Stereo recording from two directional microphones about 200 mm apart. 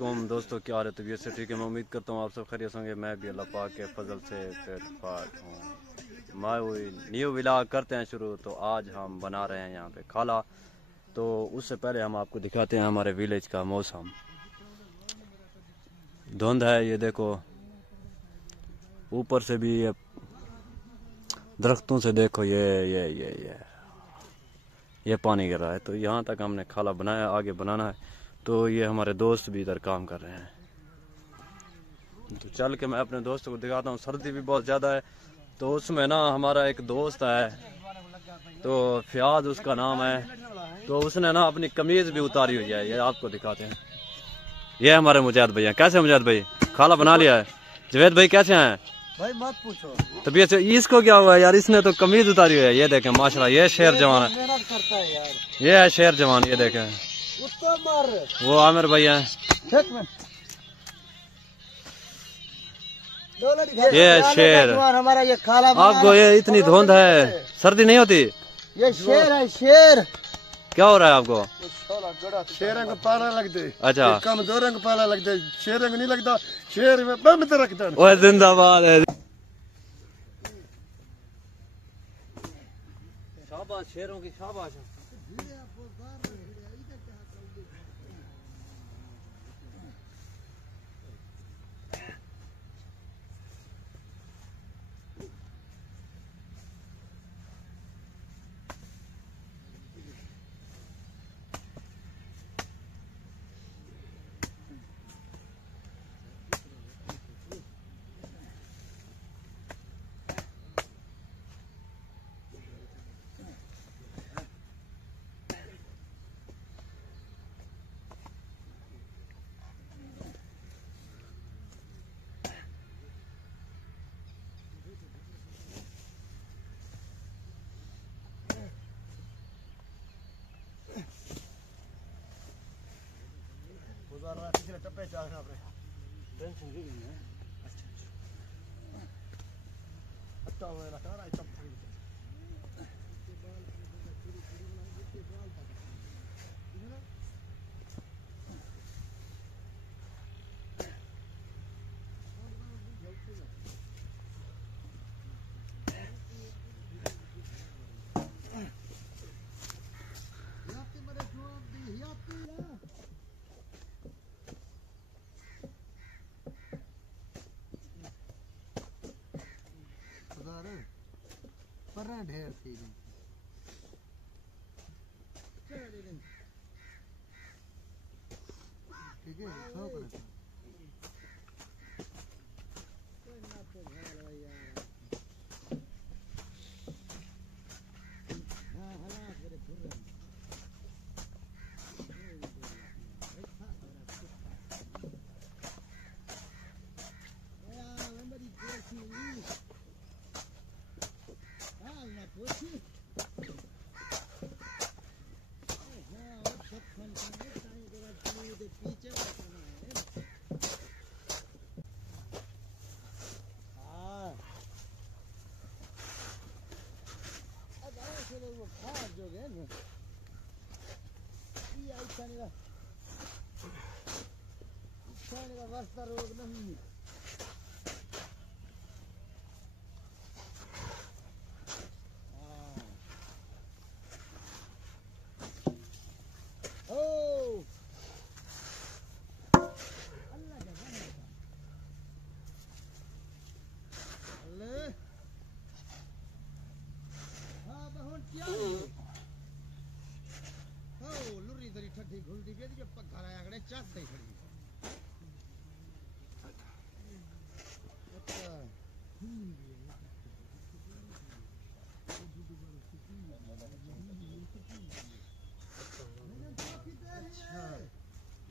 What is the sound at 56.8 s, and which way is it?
Speech, 20° left (ahead or behind).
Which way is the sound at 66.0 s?
10° right (ahead or behind).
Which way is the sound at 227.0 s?
Centre (ahead or behind).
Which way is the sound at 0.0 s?
Centre (ahead or behind).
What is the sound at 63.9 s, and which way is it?
Speech, centre (ahead or behind).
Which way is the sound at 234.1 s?
5° right (ahead or behind).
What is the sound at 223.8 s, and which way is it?
Dog, 5° right (ahead or behind).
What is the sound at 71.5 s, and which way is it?
Speech, 20° left (ahead or behind).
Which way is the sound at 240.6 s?
Centre (ahead or behind).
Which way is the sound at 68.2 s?
20° left (ahead or behind).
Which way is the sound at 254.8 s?
5° right (ahead or behind).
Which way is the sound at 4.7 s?
40° left (ahead or behind).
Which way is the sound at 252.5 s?
5° left (ahead or behind).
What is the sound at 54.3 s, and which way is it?
Speech, 30° left (ahead or behind).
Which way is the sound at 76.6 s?
Centre (ahead or behind).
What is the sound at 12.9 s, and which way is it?
Speech, centre (ahead or behind).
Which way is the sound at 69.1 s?
20° left (ahead or behind).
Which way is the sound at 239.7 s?
Centre (ahead or behind).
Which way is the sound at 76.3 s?
20° left (ahead or behind).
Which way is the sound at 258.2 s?
Centre (ahead or behind).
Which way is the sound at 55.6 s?
5° right (ahead or behind).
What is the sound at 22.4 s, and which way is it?
Speech, 15° right (ahead or behind).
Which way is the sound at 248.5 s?
30° left (ahead or behind).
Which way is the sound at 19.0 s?
10° right (ahead or behind).